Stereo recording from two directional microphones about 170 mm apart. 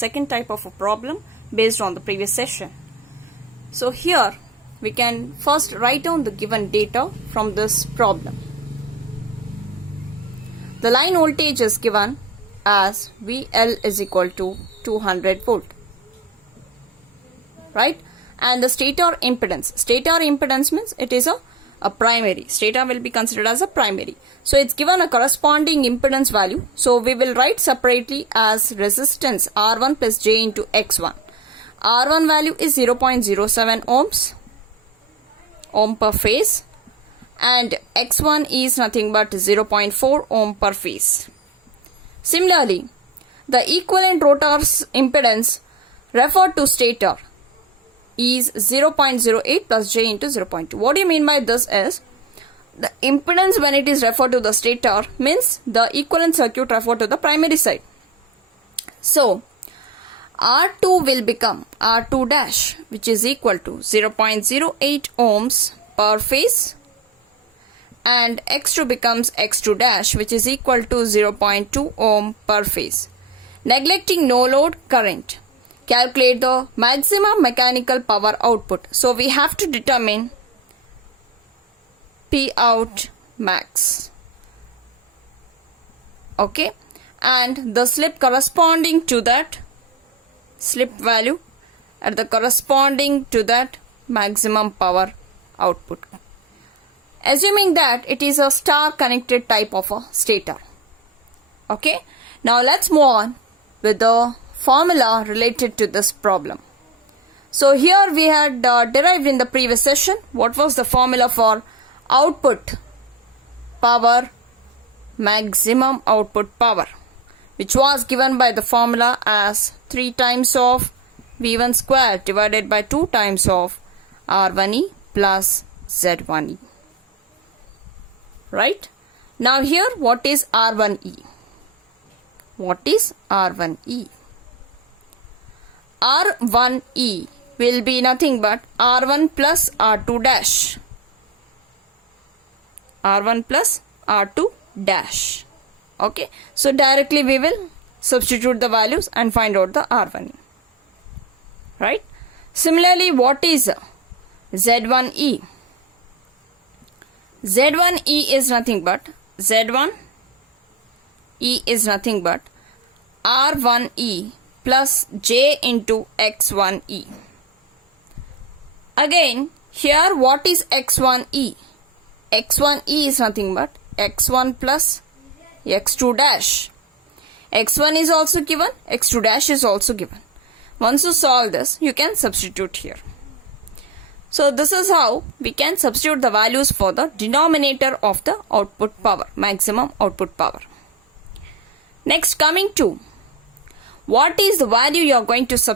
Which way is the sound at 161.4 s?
30° right (ahead or behind).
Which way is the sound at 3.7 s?
15° right (ahead or behind).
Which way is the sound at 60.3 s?
30° right (ahead or behind).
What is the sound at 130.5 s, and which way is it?
Speech, 30° right (ahead or behind).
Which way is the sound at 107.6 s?
25° right (ahead or behind).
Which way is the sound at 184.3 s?
40° right (ahead or behind).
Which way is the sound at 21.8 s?
25° right (ahead or behind).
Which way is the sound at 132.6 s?
30° right (ahead or behind).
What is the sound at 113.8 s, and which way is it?
Speech, 30° right (ahead or behind).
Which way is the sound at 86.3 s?
30° right (ahead or behind).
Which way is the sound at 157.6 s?
35° right (ahead or behind).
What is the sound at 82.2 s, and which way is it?
Speech, 30° right (ahead or behind).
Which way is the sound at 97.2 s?
25° right (ahead or behind).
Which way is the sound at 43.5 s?
25° right (ahead or behind).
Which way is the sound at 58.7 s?
30° right (ahead or behind).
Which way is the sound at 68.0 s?
25° right (ahead or behind).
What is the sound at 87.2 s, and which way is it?
Speech, 25° right (ahead or behind).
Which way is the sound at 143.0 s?
35° right (ahead or behind).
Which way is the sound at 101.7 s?
25° right (ahead or behind).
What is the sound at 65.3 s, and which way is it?
Speech, 35° right (ahead or behind).